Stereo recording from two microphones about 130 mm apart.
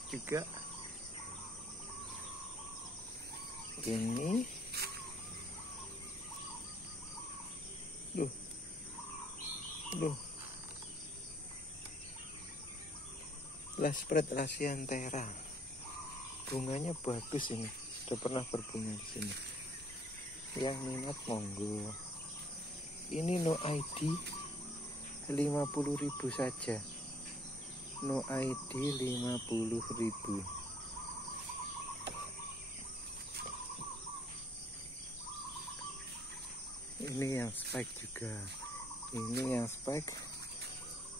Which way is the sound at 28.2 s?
15° left (ahead or behind).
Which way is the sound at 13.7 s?
90° left.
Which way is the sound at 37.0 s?
25° left (ahead or behind).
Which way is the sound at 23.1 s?
60° left (ahead or behind).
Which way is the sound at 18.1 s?
35° left (ahead or behind).